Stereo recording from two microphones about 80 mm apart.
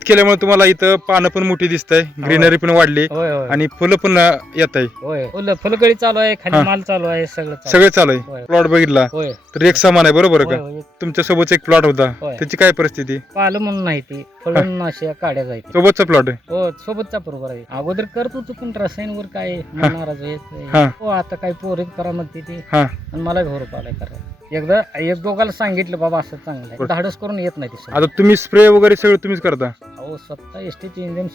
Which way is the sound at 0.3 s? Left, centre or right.
Right.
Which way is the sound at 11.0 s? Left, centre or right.
Right.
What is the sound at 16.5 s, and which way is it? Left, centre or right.
Speech, right.